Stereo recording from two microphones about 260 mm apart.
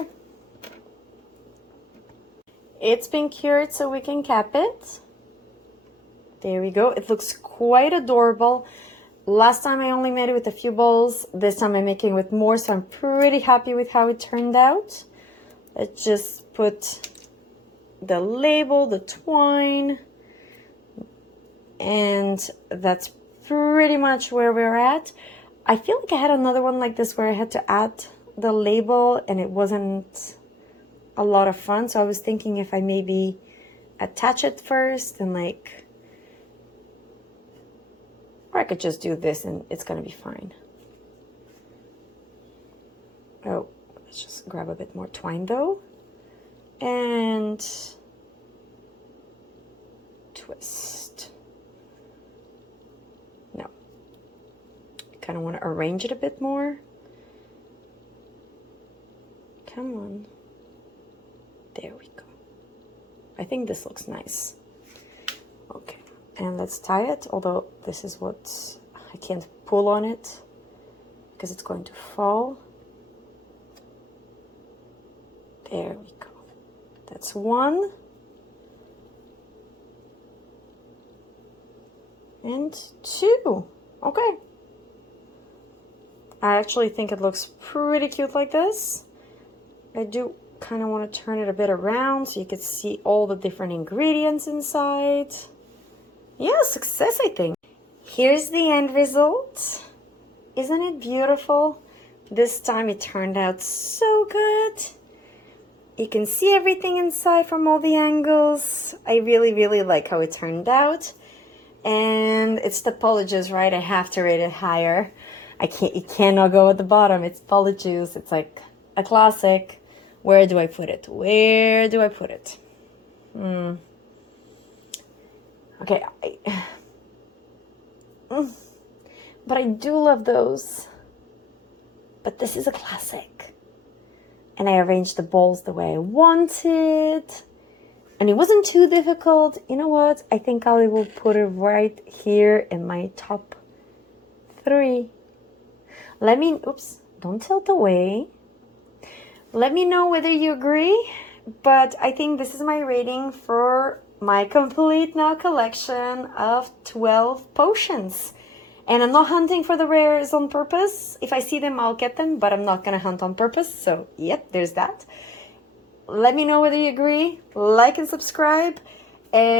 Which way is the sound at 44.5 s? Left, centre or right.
Centre.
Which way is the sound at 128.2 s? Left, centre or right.
Centre.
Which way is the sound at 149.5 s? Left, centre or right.
Centre.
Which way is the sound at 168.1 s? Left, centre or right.
Centre.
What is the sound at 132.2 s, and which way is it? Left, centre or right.
A woman's voice, centre.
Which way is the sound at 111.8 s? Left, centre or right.
Centre.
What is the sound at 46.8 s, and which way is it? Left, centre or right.
Speech, centre.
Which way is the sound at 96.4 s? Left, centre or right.
Centre.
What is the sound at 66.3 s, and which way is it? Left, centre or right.
A woman's voice, centre.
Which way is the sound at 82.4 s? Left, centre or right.
Centre.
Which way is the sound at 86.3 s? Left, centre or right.
Centre.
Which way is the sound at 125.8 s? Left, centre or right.
Centre.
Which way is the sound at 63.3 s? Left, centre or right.
Centre.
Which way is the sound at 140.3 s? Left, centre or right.
Left.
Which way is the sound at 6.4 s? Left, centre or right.
Centre.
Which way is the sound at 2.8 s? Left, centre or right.
Centre.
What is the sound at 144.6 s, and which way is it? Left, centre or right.
Speech, left.